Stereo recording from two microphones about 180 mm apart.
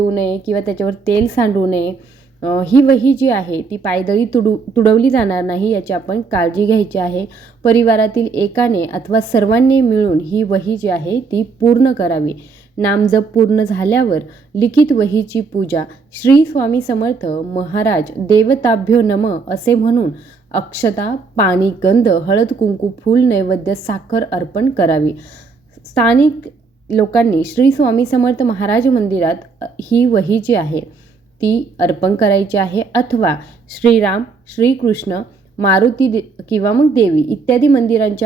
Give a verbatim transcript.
नये किंवा त्याच्यावर तेल सांडू नये. ही वही जी आहे ती पायदळी तुडू तुडवली जाणार नाही याची आपण काळजी घ्यायची आहे. परिवारातील एकाने अथवा सर्वांनी मिळून ही वही जी आहे ती पूर्ण करावी. नामजप पूर्ण झाल्यावर लिखित वहीची पूजा श्री स्वामी समर्थ महाराज देवताभ्यो नमः असे म्हणून अक्षता, पाणी, गंध, हळद, कुंकू, फूल, नैवेद्य, साखर अर्पण करावी. स्थानिक लोकांनी श्री स्वामी समर्थ महाराज मंदिरात ही वही जी आहे ती अर्पण करायची आहे अथवा श्रीराम, श्रीकृष्ण, मारुती किंवा मग देवी इत्यादी मंदिरांच्या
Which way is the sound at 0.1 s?
10° left (ahead or behind).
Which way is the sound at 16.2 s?
15° left (ahead or behind).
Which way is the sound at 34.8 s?
15° left (ahead or behind).